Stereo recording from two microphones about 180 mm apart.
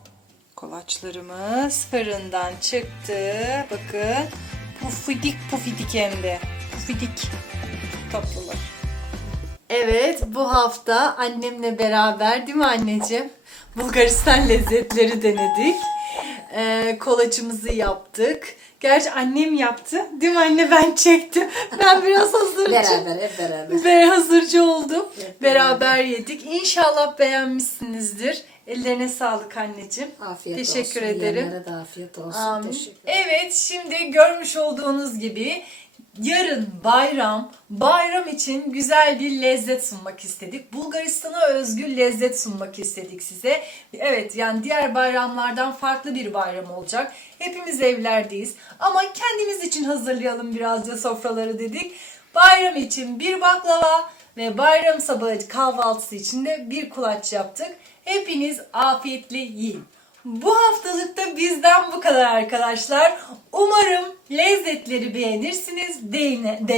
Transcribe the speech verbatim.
Kolaçlarımız fırından çıktı. Bakın. Pufidik pufidik hem de. Pufidik tatlılar. Evet, bu hafta annemle beraber, değil mi anneciğim? Bulgaristan lezzetleri denedik. Ee, kolaçımızı yaptık. Gerçi annem yaptı. Değil mi anne? Ben çektim. Ben biraz hazırcı. Beraber, hep beraber. Ben hazırcı oldum. Hep beraber. beraber yedik. İnşallah beğenmişsinizdir. Ellerine sağlık anneciğim. Afiyet Teşekkür olsun. ederim. Yemeğe de afiyet olsun. Amin. Evet, şimdi görmüş olduğunuz gibi yarın bayram. Bayram için güzel bir lezzet sunmak istedik. Bulgaristan'a özgü lezzet sunmak istedik size. Evet, yani diğer bayramlardan farklı bir bayram olacak. Hepimiz evlerdeyiz. Ama kendimiz için hazırlayalım biraz da sofraları dedik. Bayram için bir baklava ve bayram sabahı kahvaltısı için de bir kulaç yaptık. Hepiniz afiyetle yiyin. Bu haftalıkta bizden bu kadar arkadaşlar. Umarım lezzetleri beğenirsiniz. Değine,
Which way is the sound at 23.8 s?
Centre (ahead or behind).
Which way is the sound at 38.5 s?
10° right (ahead or behind).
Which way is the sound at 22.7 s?
20° right (ahead or behind).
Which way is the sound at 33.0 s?
5° right (ahead or behind).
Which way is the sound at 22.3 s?
Centre (ahead or behind).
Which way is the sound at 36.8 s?
5° right (ahead or behind).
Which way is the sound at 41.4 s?
10° right (ahead or behind).